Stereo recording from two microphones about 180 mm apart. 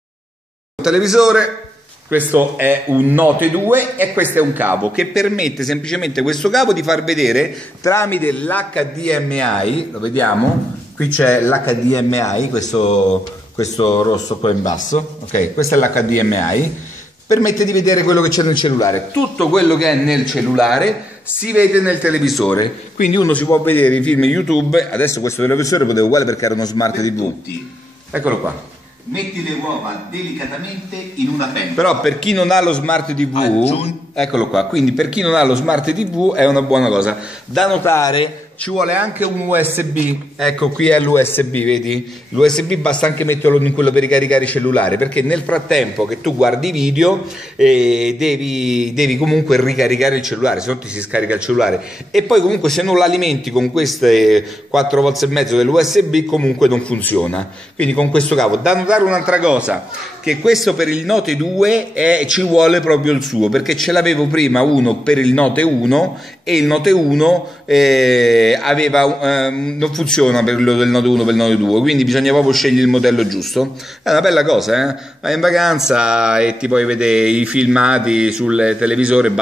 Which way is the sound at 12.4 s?
40° left (ahead or behind).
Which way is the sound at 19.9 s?
Centre (ahead or behind).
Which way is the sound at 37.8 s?
15° left (ahead or behind).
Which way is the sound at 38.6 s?
Centre (ahead or behind).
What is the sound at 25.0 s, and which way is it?
A man's voice, 15° left (ahead or behind).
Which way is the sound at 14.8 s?
45° left (ahead or behind).